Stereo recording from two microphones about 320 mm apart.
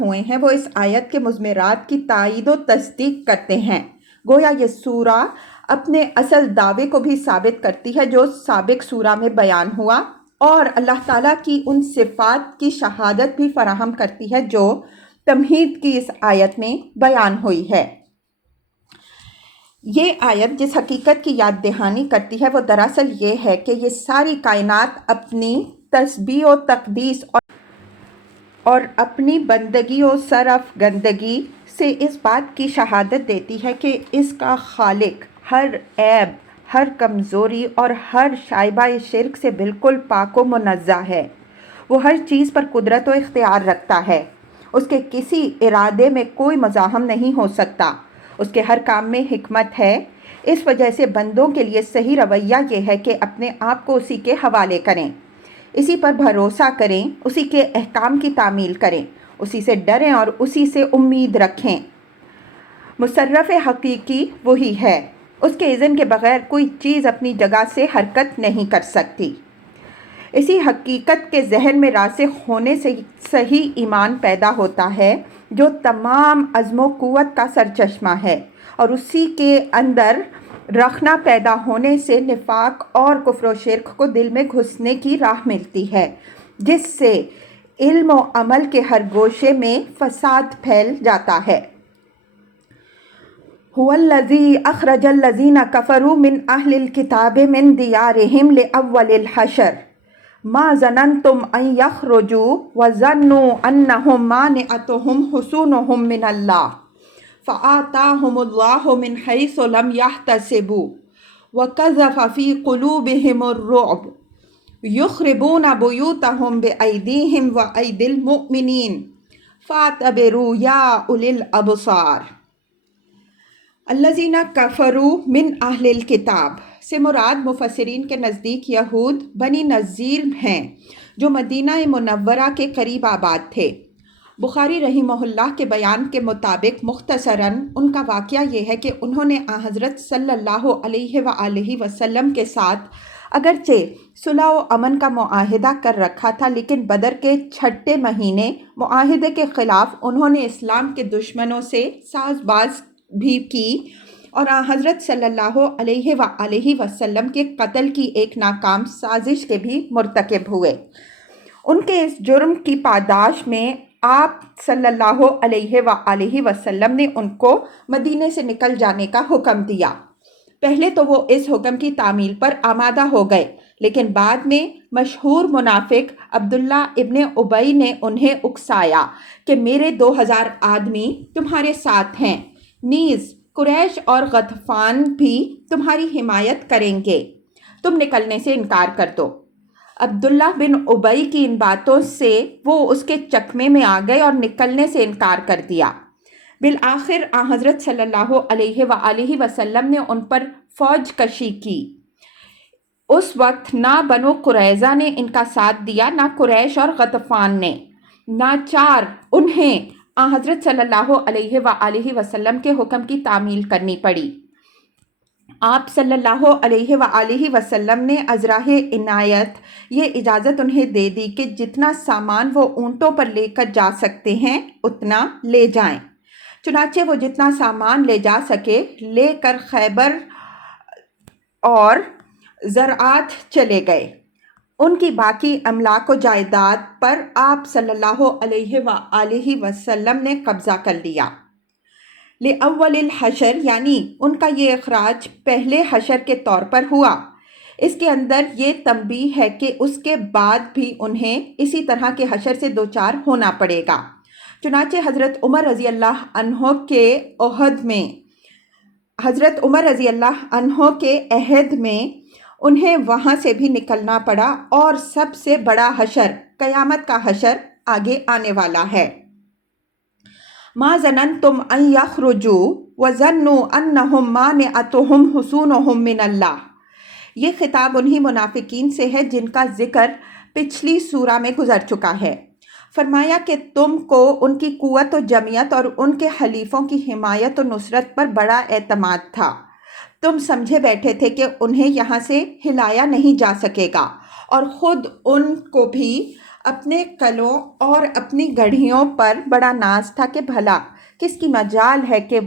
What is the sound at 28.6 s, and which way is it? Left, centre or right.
Speech, centre.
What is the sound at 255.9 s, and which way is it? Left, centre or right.
A woman's voice, centre.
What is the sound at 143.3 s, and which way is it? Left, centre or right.
A woman's voice, centre.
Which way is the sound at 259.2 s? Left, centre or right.
Centre.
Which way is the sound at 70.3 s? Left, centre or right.
Centre.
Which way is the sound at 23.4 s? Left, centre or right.
Centre.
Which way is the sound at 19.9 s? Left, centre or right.
Centre.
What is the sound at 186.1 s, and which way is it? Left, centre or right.
A woman's voice, right.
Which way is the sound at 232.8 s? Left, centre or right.
Centre.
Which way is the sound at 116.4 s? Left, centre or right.
Centre.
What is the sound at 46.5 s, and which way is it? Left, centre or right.
A woman's voice, centre.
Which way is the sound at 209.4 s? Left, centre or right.
Centre.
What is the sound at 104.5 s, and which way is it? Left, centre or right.
A woman's voice, centre.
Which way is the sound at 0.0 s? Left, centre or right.
Centre.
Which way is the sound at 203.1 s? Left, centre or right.
Centre.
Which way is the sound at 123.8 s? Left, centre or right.
Right.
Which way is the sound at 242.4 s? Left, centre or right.
Centre.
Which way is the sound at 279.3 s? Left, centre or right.
Centre.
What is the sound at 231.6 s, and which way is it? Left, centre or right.
Speech, centre.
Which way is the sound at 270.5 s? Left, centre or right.
Centre.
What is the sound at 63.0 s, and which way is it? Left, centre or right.
A woman's voice, centre.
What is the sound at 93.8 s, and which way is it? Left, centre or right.
A woman's voice, centre.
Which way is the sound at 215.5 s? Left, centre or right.
Centre.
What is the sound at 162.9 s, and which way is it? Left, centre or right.
Speech, centre.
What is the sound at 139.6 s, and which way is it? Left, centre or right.
A woman's voice, centre.